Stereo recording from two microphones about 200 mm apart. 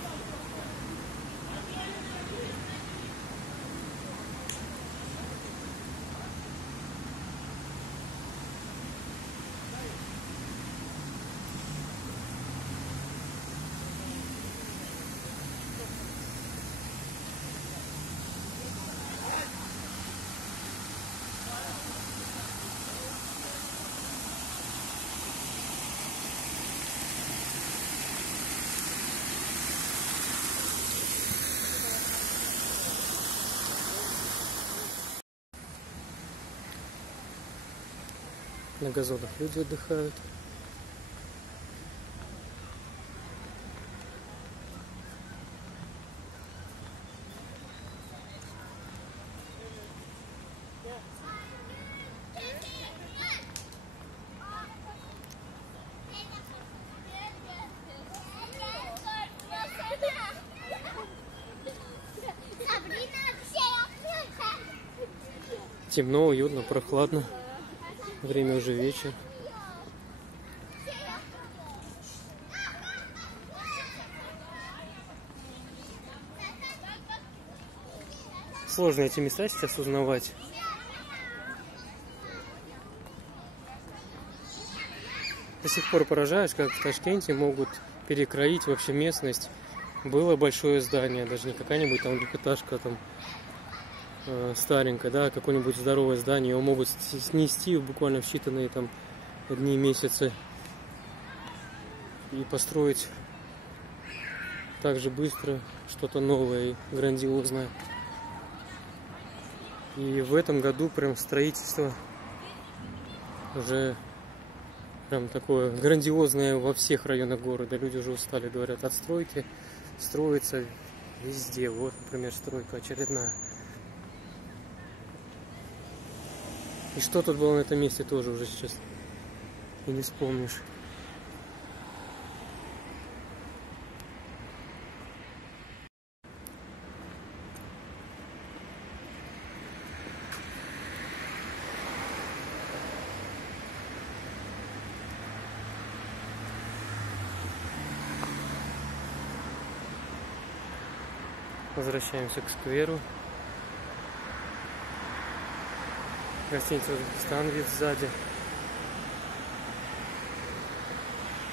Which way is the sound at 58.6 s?
10° left (ahead or behind).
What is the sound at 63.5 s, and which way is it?
Children playing, 20° left (ahead or behind).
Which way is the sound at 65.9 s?
25° right (ahead or behind).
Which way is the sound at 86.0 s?
15° right (ahead or behind).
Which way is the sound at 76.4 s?
35° left (ahead or behind).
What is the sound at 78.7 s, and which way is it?
Speech, 10° right (ahead or behind).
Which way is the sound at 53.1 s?
20° left (ahead or behind).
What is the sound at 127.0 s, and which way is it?
Speech, 20° right (ahead or behind).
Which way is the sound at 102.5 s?
20° right (ahead or behind).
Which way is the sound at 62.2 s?
45° left (ahead or behind).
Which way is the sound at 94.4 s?
25° right (ahead or behind).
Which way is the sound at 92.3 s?
25° right (ahead or behind).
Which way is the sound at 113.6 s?
25° right (ahead or behind).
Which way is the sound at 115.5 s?
25° right (ahead or behind).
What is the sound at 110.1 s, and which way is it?
Speech, 20° right (ahead or behind).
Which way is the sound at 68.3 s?
35° right (ahead or behind).